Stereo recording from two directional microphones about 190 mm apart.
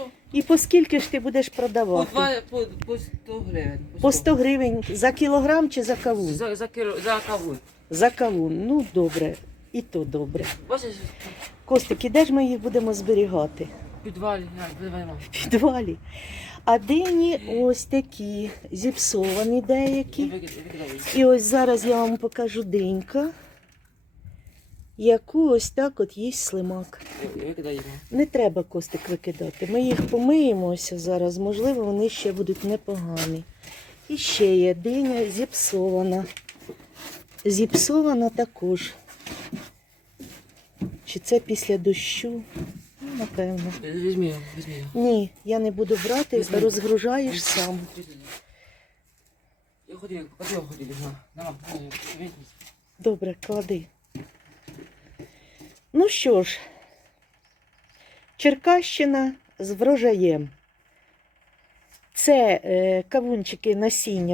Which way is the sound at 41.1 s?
Centre (ahead or behind).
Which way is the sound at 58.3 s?
5° left (ahead or behind).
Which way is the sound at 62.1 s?
5° left (ahead or behind).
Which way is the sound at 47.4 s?
20° left (ahead or behind).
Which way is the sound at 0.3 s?
5° left (ahead or behind).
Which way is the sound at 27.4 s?
30° left (ahead or behind).